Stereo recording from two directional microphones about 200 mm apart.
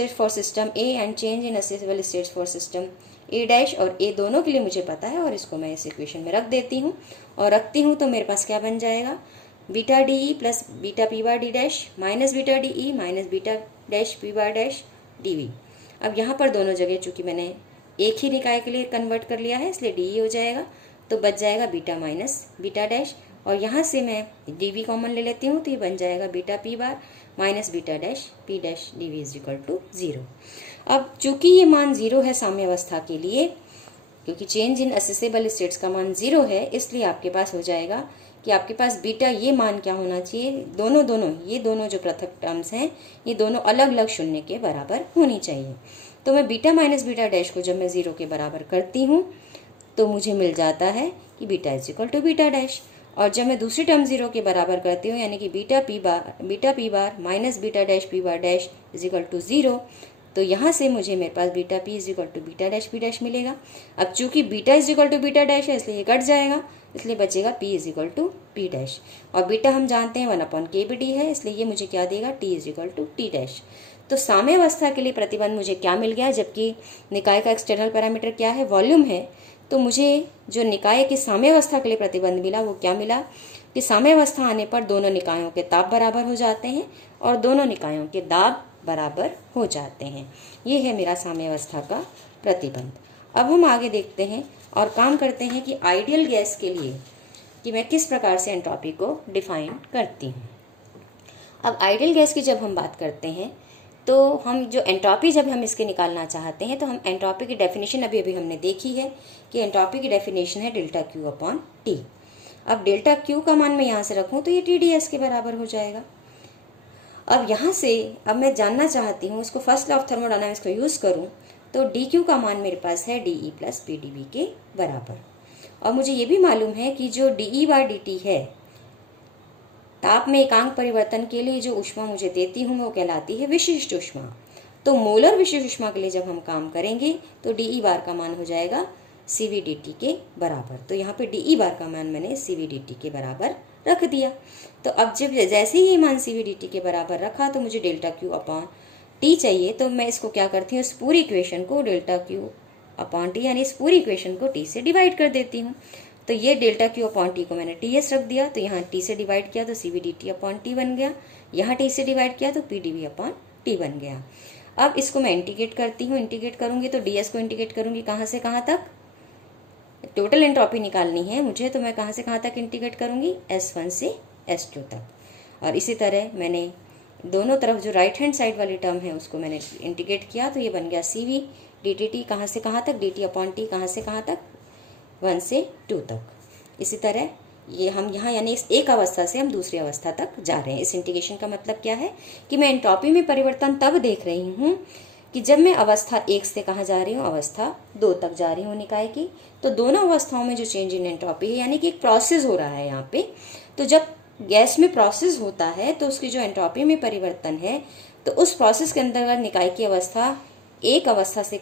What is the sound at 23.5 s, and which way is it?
A woman's voice, 50° left (ahead or behind).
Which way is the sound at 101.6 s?
40° left (ahead or behind).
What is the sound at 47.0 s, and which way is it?
A woman's voice, 45° left (ahead or behind).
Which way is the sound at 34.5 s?
45° left (ahead or behind).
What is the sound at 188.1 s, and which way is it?
A woman's voice, 50° left (ahead or behind).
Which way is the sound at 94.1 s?
45° left (ahead or behind).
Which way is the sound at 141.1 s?
50° left (ahead or behind).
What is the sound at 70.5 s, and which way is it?
A woman's voice, 50° left (ahead or behind).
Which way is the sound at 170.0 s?
45° left (ahead or behind).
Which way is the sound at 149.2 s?
50° left (ahead or behind).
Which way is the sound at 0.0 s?
45° left (ahead or behind).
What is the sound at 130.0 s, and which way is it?
Speech, 45° left (ahead or behind).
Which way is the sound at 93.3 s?
45° left (ahead or behind).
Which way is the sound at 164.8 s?
45° left (ahead or behind).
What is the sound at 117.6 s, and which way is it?
Speech, 45° left (ahead or behind).